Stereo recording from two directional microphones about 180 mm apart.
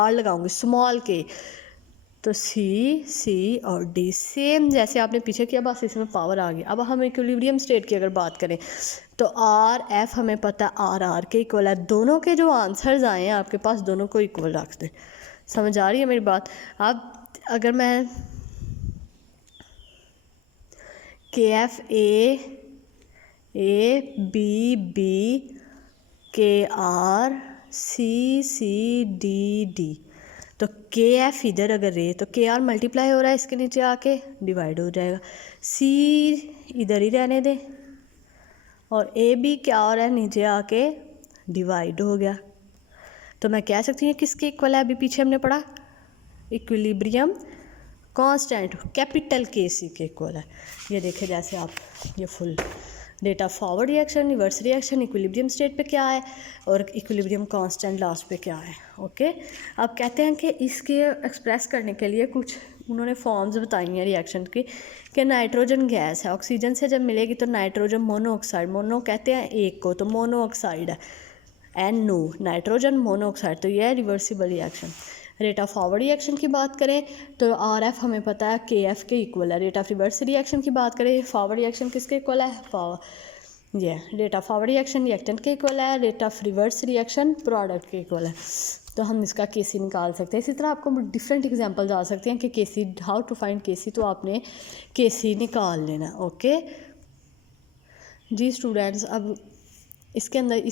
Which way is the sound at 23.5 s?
40° left (ahead or behind).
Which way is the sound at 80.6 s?
35° left (ahead or behind).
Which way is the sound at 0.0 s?
45° left (ahead or behind).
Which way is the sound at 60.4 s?
45° left (ahead or behind).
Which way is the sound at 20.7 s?
40° left (ahead or behind).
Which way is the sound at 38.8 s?
40° left (ahead or behind).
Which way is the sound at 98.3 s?
35° left (ahead or behind).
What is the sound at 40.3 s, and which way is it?
A woman's voice, 40° left (ahead or behind).